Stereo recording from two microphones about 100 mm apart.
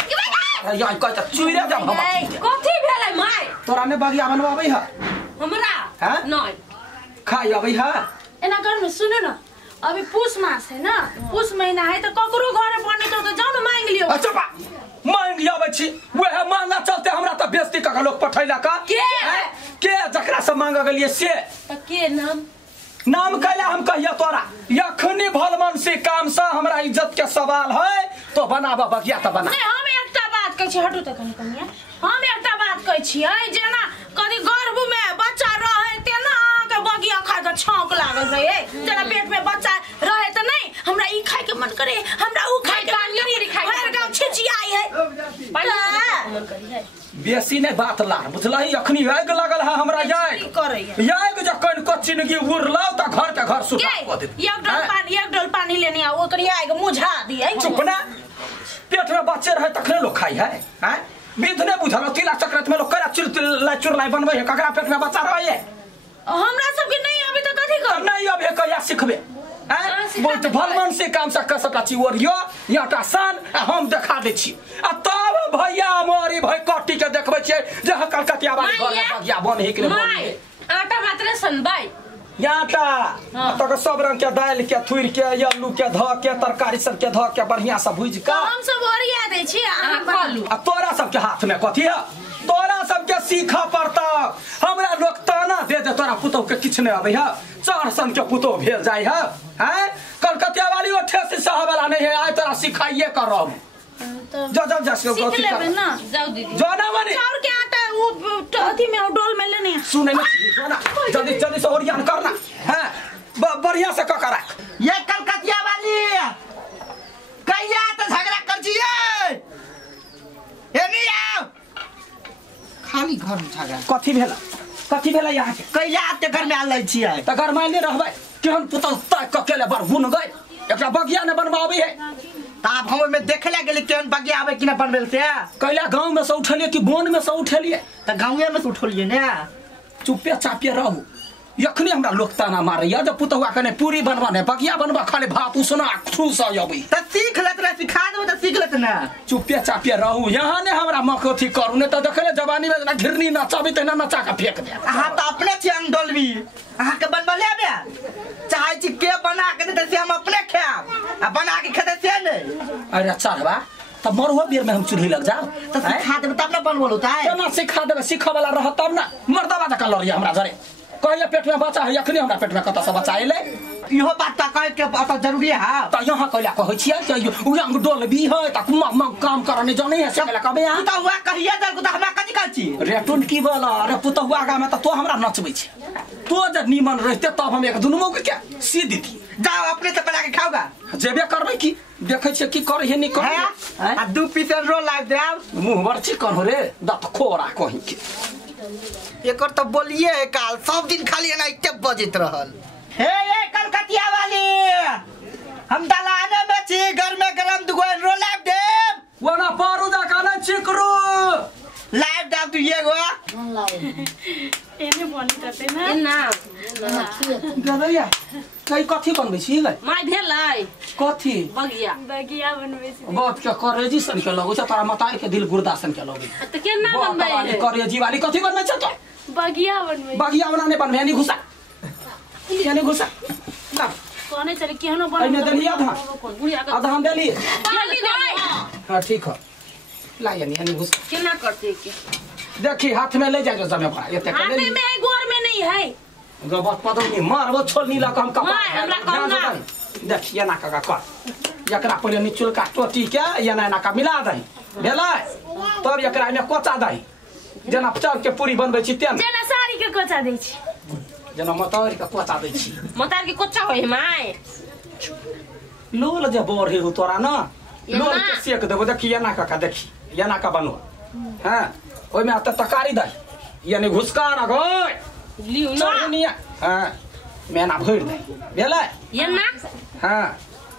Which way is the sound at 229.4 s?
15° right (ahead or behind).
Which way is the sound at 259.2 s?
15° right (ahead or behind).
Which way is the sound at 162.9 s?
Centre (ahead or behind).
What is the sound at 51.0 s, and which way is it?
Speech, 15° right (ahead or behind).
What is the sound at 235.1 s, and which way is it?
Speech, 20° left (ahead or behind).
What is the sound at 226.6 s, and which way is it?
Speech, 20° right (ahead or behind).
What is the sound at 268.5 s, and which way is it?
Speech, 10° left (ahead or behind).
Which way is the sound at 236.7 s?
15° left (ahead or behind).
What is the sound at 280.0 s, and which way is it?
Speech, 10° left (ahead or behind).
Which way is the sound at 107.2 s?
5° left (ahead or behind).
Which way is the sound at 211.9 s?
5° left (ahead or behind).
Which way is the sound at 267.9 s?
15° right (ahead or behind).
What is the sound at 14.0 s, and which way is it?
A man's voice, 10° right (ahead or behind).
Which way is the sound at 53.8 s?
Centre (ahead or behind).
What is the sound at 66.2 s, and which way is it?
A woman's voice, centre (ahead or behind).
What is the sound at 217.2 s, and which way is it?
Speech, 10° right (ahead or behind).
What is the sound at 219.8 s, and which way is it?
A woman's voice, 20° right (ahead or behind).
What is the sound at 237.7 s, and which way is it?
A woman's voice, 10° right (ahead or behind).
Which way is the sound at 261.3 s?
10° left (ahead or behind).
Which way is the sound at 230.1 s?
5° left (ahead or behind).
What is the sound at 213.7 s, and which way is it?
Speech, 15° right (ahead or behind).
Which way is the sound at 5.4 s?
5° right (ahead or behind).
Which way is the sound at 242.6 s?
5° left (ahead or behind).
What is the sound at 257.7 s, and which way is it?
Speech, 10° left (ahead or behind).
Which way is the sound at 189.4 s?
5° right (ahead or behind).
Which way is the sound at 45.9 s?
Centre (ahead or behind).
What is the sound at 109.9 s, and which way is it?
A woman's voice, centre (ahead or behind).